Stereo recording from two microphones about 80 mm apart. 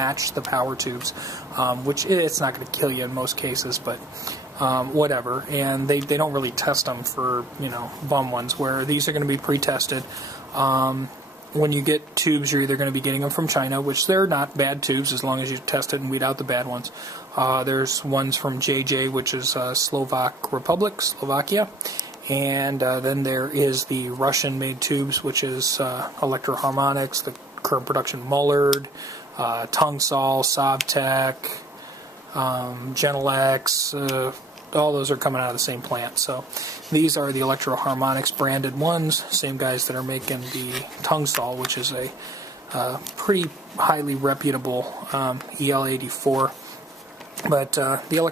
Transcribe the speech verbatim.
match the power tubes, um, which it's not going to kill you in most cases, but um, whatever. And they, they don't really test them for, you know, bum ones, where these are going to be pre-tested. Um, when you get tubes, you're either going to be getting them from China, which they're not bad tubes as long as you test it and weed out the bad ones. Uh, there's ones from J J, which is uh, Slovak Republic, Slovakia. And uh, then there is the Russian-made tubes, which is uh, Electro-Harmonix, the current production Mullard, uh, Tungsol, Sovtek, um, Genelex, uh, all those are coming out of the same plant. So these are the Electro-Harmonix branded ones, same guys that are making the Tungsol, which is a uh, pretty highly reputable um, E L eighty-four. But uh, the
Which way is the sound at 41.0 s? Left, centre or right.
Right.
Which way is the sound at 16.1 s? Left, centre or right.
Right.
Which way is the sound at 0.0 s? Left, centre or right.
Right.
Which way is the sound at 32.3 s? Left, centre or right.
Right.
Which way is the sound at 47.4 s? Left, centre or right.
Right.